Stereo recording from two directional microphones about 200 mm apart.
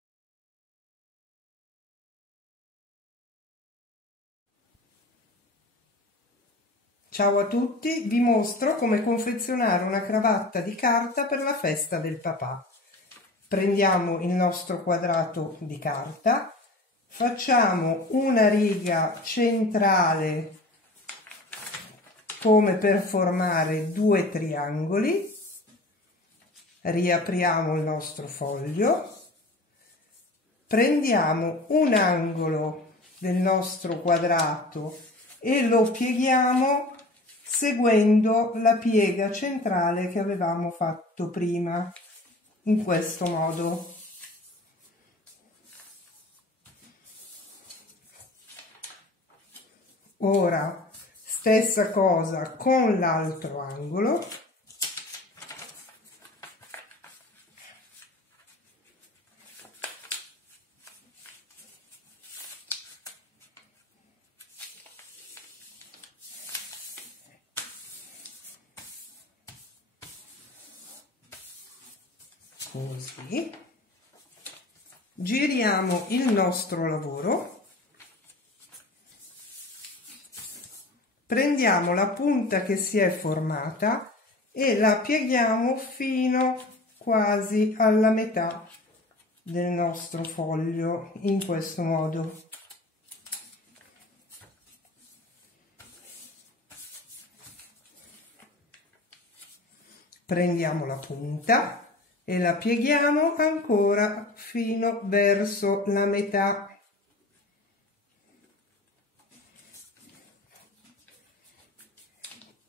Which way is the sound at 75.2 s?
50° left (ahead or behind).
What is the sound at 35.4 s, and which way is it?
Speech, 40° left (ahead or behind).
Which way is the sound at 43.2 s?
40° left (ahead or behind).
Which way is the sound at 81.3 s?
50° left (ahead or behind).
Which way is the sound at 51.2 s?
45° left (ahead or behind).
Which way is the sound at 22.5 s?
45° left (ahead or behind).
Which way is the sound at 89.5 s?
45° left (ahead or behind).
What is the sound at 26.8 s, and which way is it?
Speech, 45° left (ahead or behind).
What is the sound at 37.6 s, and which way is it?
Speech, 40° left (ahead or behind).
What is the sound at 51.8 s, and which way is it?
Speech, 45° left (ahead or behind).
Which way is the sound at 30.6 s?
50° left (ahead or behind).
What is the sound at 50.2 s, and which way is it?
Speech, 45° left (ahead or behind).